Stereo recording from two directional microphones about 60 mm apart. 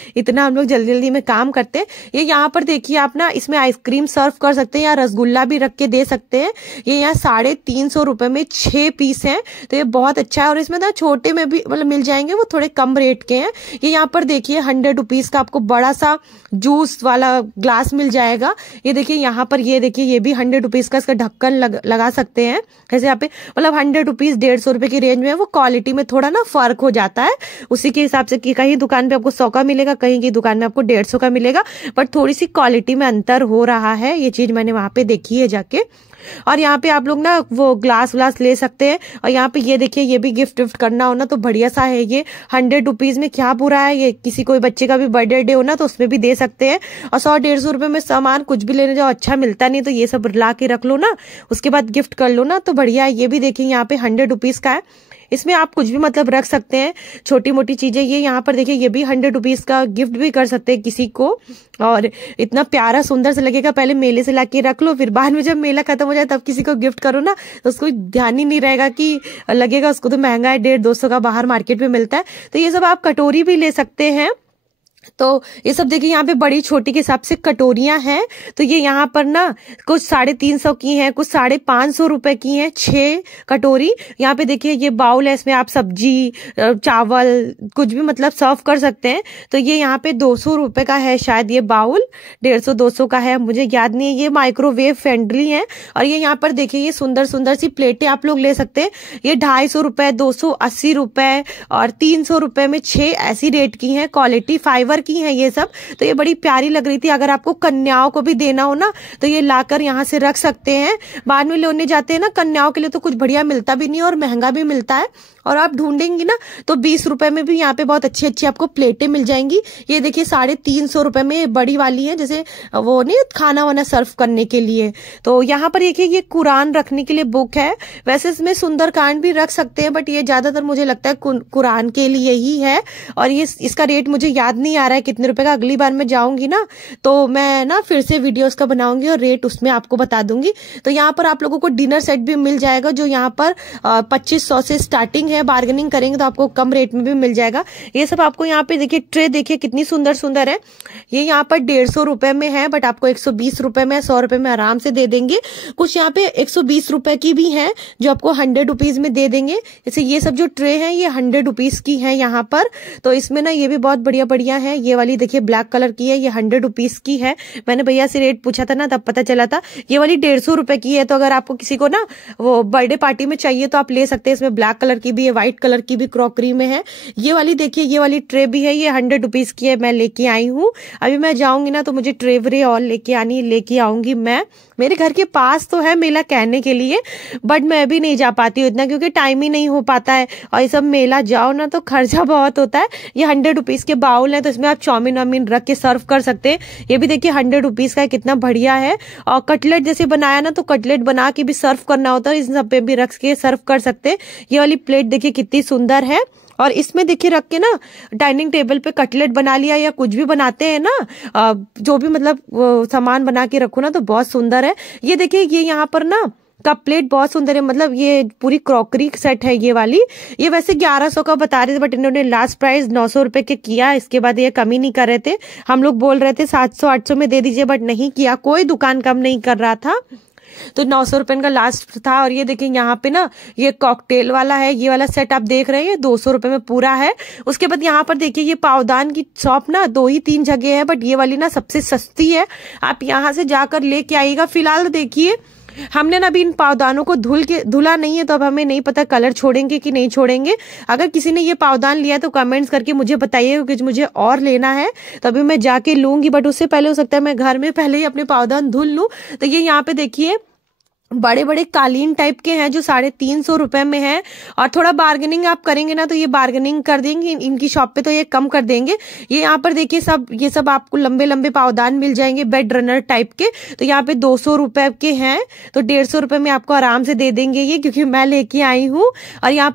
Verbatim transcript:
इतना हम लोग जल्दी जल्दी में काम करते हैं। ये यहाँ पर देखिए आप ना इसमें आइसक्रीम सर्व कर सकते हैं या रसगुल्ला भी रख के दे सकते हैं। ये यहाँ साढ़े तीन सौ रुपए में छह पीस हैं, तो ये बहुत अच्छा है। और इसमें ना छोटे में भी मतलब मिल जाएंगे, वो थोड़े कम रेट के हैं। ये यहाँ पर देखिए हंड्रेड रुपीज का आपको बड़ा सा जूस वाला ग्लास मिल जाएगा। ये देखिए यहाँ पर, ये देखिए ये भी हंड्रेड रुपीज का इसका ढक्कन लग, लगा सकते हैं। ऐसे यहाँ पे मतलब हंड्रेड रुपीज डेढ़ सौ रुपए की रेंज में, वो क्वालिटी में थोड़ा ना फर्क हो जाता है उसी के हिसाब से कि कहीं दुकान पे आपको सौ का मिलेगा, कहीं की दुकान में आपको डेढ़ सौ का मिलेगा, बट थोड़ी सी क्वालिटी में अंतर हो रहा है। ये चीज मैंने वहां पे देखी है जाके। और यहाँ पे आप लोग ना वो ग्लास व्लास ले सकते हैं। और यहाँ पे ये देखिए ये भी गिफ्ट विफ्ट करना हो ना तो बढ़िया सा है। ये हंड्रेड रुपीज में क्या बुरा है, ये किसी कोई बच्चे का भी बर्थडे डे हो ना तो उसमें भी दे सकते हैं। और सौ डेढ़ सौ रुपए में सामान कुछ भी लेने जाओ अच्छा मिलता नहीं, तो ये सब ला के रख लो ना, उसके बाद गिफ्ट कर लो ना तो बढ़िया है। ये भी देखिए यहाँ पे हंड्रेड रुपीज का है, इसमें आप कुछ भी मतलब रख सकते हैं, छोटी मोटी चीजें। ये यहाँ पर देखिए ये भी हंड्रेड रुपीज का गिफ्ट भी कर सकते हैं किसी को, और इतना प्यारा सुंदर से लगेगा। पहले मेले से लाके रख लो, फिर बाद में जब मेला खत्म हो जाए तब किसी को गिफ्ट करो ना तो उसको ध्यान ही नहीं रहेगा कि लगेगा उसको तो महंगा है, डेढ़ दो सौ का बाहर मार्केट में मिलता है। तो ये सब आप कटोरी भी ले सकते हैं। तो ये सब देखिए यहाँ पे बड़ी छोटी के हिसाब से कटोरियां हैं। तो ये यहाँ पर ना कुछ साढ़े तीन सौ की हैं, कुछ साढ़े पांच सौ रुपए की हैं, छह कटोरी। यहाँ पे देखिए ये बाउल है, इसमें आप सब्जी चावल कुछ भी मतलब सर्व कर सकते हैं। तो ये यहाँ पे दो सौ रुपए का है शायद ये बाउल, डेढ़ सौ दो सौ का है, मुझे याद नहीं है। ये माइक्रोवेव फ्रेंडली है। और ये यहाँ पर देखिए ये सुंदर सुंदर सी प्लेटें आप लोग ले सकते हैं। ये ढाई सौ रुपए, दो सौ अस्सी रुपए और तीन सौ रुपए में छह ऐसी रेट की है। क्वालिटी फाइबर की है ये सब। तो ये बड़ी प्यारी लग रही थी। अगर आपको कन्याओं को भी देना हो ना तो ये लाकर यहाँ से रख सकते हैं। बाद में लेने जाते हैं ना कन्याओं के लिए तो कुछ बढ़िया मिलता भी नहीं और महंगा भी मिलता है। और आप ढूंढेंगी ना तो बीस रुपए में भी यहाँ पे बहुत अच्छी अच्छी आपको प्लेटें मिल जाएंगी। ये देखिए साढ़े तीन सौ रुपए में बड़ी वाली है, जैसे वो नहीं खाना वाना सर्व करने के लिए। तो यहाँ पर देखिए ये कुरान रखने के लिए बुक है। वैसे इसमें सुंदरकांड भी रख सकते हैं, बट ये ज्यादातर मुझे लगता है कुरान के लिए ही है। और ये इसका रेट मुझे याद नहीं आ रहा है कितने रुपए का। अगली बार मैं जाऊंगी ना तो मैं ना फिर से वीडियो उसका बनाऊंगी और रेट उसमें आपको बता दूंगी। तो यहाँ पर आप लोगों को डिनर सेट भी मिल जाएगा, जो यहाँ पर पच्चीस सौ से स्टार्टिंग है। बार्गेनिंग करेंगे तो आपको कम रेट में भी मिल जाएगा। ये सब आपको यहाँ पे देखिए ट्रे देखिए कितनी सुंदर सुंदर है। ये यहाँ पर डेढ़ सौ रुपए में है, बट आपको एक सौ बीस रुपए में सौ रुपए में आराम से दे देंगे। कुछ यहाँ पे एक सौ बीस रुपए की भी है जो आपको हंड्रेड रुपीज में दे देंगे। जैसे ये सब जो ट्रे है ये हंड्रेड रुपीज की है यहाँ पर। तो इसमें ना ये भी बहुत बढ़िया बढ़िया है। ये वाली देखिए ब्लैक कलर की है, ये हंड्रेड रुपीज की है। मैंने भैया से रेट पूछा था ना तब पता चला था। ये वाली डेढ़ सौ रुपए की है। तो अगर आपको किसी को ना वो बर्थडे पार्टी में चाहिए तो आप ले सकते हैं। इसमें ब्लैक कलर की भी है, व्हाइट कलर की भी क्रॉकरी में है। ये वाली देखिए ये वाली ट्रे भी है, ये हंड्रेड रुपीज की है। मैं लेके आई हूँ, अभी मैं जाऊंगी ना तो मुझे ट्रे व्रे और लेके आनी लेके आऊंगी मैं। मेरे घर के पास तो है मेला कहने के लिए, बट मैं भी नहीं जा पाती हूँ इतना, क्योंकि टाइम ही नहीं हो पाता है। और ये सब मेला जाओ ना तो खर्चा बहुत होता है। ये हंड्रेड रुपीज के बाउल है, तो इसमें आप चाउमीन वाउमीन रख के सर्व कर सकते हैं। ये भी देखिए हंड्रेड रुपीज का है, कितना बढ़िया है। और कटलेट जैसे बनाया ना तो कटलेट बना के भी सर्व करना होता है, इन सब पे भी रख के सर्व कर सकते हैं। ये वाली प्लेट देखिए कितनी सुंदर है। और इसमें देखिए रख के ना डाइनिंग टेबल पे कटलेट बना लिया या कुछ भी बनाते हैं ना, जो भी मतलब सामान बना के रखो ना तो बहुत सुंदर है। ये देखिए ये यहाँ पर ना कप प्लेट बहुत सुंदर है, मतलब ये पूरी क्रॉकरी सेट है ये वाली। ये वैसे ग्यारह सौ का बता रहे थे, बट इन्होंने लास्ट प्राइस नौ सौ रुपए के किया। इसके बाद ये कमी नहीं कर रहे थे। हम लोग बोल रहे थे सात सौ आठ सौ में दे दीजिए, बट नहीं किया, कोई दुकान कम नहीं कर रहा था। तो नौ सौ रुपए का लास्ट था। और ये देखिए यहाँ पे ना ये कॉकटेल वाला है, ये वाला सेट आप देख रहे हैं दो सौ रुपए में पूरा है। उसके बाद यहाँ पर देखिए ये पावदान की शॉप ना दो ही तीन जगह है, बट ये वाली ना सबसे सस्ती है। आप यहाँ से जाकर लेके आइएगा। फिलहाल देखिए हमने ना अभी इन पावदानों को धुल के धुला नहीं है, तो अब हमें नहीं पता कलर छोड़ेंगे कि नहीं छोड़ेंगे। अगर किसी ने ये पावदान लिया तो कमेंट्स करके मुझे बताइए, क्योंकि मुझे और लेना है तो अभी मैं जाके लूंगी। बट उससे पहले हो सकता है मैं घर में पहले ही अपने पावदान धुल लूं। तो ये यहाँ पे देखिए बड़े बड़े कालीन टाइप के हैं जो साढ़े तीन सौ रुपए में है। और थोड़ा बार्गेनिंग आप करेंगे ना तो ये बार्गेनिंग कर देंगे इनकी शॉप पे, तो ये कम कर देंगे। ये यहाँ पर देखिए सब ये सब आपको लंबे लंबे पावदान मिल जाएंगे बेड रनर टाइप के। तो यहाँ पे दो सौ रुपए के हैं, तो डेढ़ सौ रुपए में आपको आराम से दे देंगे ये, क्योंकि मैं लेके आई हूँ। और यहाँ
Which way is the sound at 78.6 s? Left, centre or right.
Right.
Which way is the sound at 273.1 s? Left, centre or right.
Right.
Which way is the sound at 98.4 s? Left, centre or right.
Right.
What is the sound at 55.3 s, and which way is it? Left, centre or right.
Speech, right.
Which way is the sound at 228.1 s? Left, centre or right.
Right.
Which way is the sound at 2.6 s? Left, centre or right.
Right.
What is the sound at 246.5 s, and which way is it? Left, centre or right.
A woman's voice, right.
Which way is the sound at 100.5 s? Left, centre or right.
Right.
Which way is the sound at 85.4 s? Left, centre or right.
Right.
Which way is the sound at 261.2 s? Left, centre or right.
Right.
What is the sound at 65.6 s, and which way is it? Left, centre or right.
Speech, right.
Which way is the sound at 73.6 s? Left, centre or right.
Centre.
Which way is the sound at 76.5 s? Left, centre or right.
Right.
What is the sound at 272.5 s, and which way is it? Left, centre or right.
Speech, right.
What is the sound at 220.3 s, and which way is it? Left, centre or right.
A woman's voice, right.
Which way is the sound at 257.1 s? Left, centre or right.
Centre.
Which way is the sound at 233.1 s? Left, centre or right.
Right.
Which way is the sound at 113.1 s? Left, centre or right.
Right.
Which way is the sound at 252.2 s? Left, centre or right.
Right.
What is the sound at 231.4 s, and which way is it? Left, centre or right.
Speech, right.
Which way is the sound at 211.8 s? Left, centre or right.
Right.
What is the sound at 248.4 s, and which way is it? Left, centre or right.
Speech, centre.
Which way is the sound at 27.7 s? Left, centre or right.
Right.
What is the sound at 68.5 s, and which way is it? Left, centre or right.
Speech, right.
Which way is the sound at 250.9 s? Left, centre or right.
Right.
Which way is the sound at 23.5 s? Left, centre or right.
Right.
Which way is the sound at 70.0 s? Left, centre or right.
Right.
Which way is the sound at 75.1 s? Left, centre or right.
Right.